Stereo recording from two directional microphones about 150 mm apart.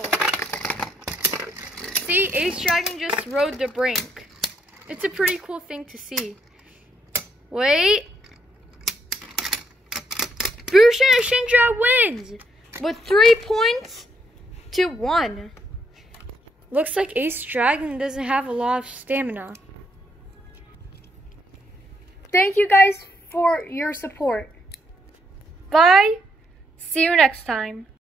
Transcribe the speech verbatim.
See, Ace Dragon just rode the brink. It's a pretty cool thing to see. Wait. Bushin Ashindra wins with three points to one. Looks like Ace Dragon doesn't have a lot of stamina. Thank you guys for your support. Bye. See you next time.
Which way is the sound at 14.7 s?
Centre (ahead or behind).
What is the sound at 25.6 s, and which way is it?
A woman's voice, centre (ahead or behind).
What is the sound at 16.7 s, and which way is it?
A woman's voice, 10° right (ahead or behind).